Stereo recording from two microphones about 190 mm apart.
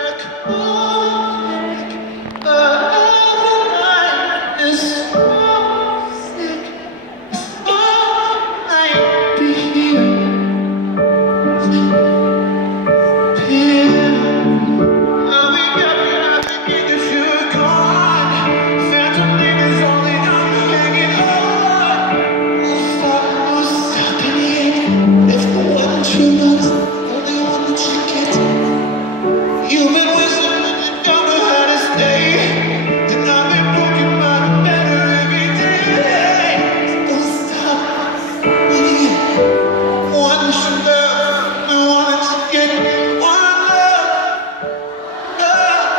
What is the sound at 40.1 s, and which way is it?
Music, 40° left (ahead or behind).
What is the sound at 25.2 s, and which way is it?
Music, 40° left (ahead or behind).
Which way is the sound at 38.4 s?
40° left (ahead or behind).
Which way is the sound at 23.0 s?
40° left (ahead or behind).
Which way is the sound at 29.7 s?
40° left (ahead or behind).